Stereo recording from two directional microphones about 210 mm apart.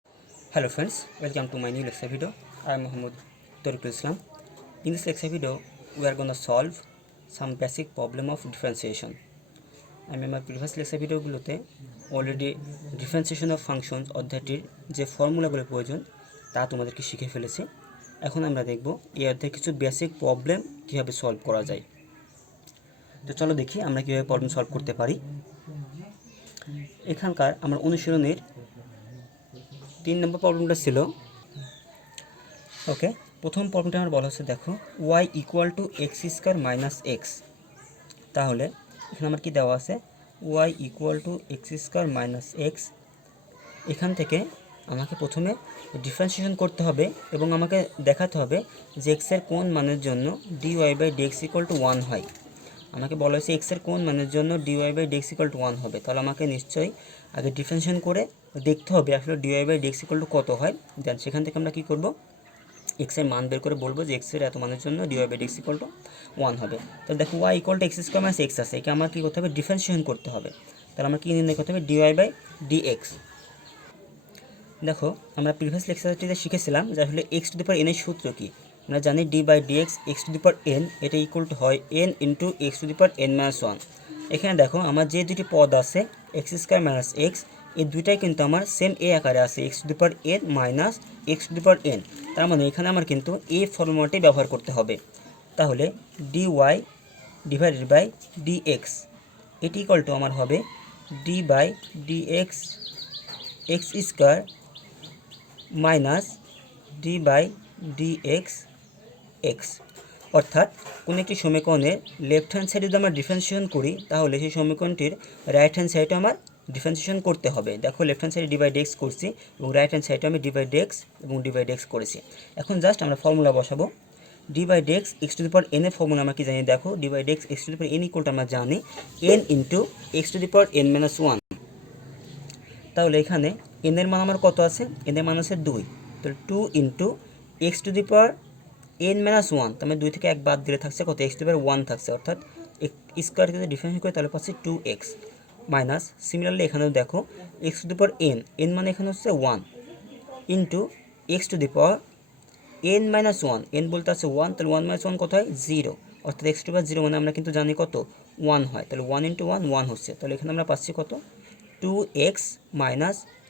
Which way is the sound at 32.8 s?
50° left (ahead or behind).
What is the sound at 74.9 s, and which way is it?
Speech, 50° left (ahead or behind).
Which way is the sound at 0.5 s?
45° left (ahead or behind).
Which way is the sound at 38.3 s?
50° left (ahead or behind).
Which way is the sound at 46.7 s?
50° left (ahead or behind).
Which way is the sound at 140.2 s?
50° left (ahead or behind).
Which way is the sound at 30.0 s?
50° left (ahead or behind).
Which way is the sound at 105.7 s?
50° left (ahead or behind).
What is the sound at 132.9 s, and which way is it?
Speech, 50° left (ahead or behind).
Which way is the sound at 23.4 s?
60° left (ahead or behind).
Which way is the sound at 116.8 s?
50° left (ahead or behind).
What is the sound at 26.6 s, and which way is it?
Speech, 55° left (ahead or behind).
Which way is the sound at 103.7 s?
50° left (ahead or behind).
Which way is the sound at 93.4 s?
50° left (ahead or behind).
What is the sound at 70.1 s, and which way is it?
Speech, 50° left (ahead or behind).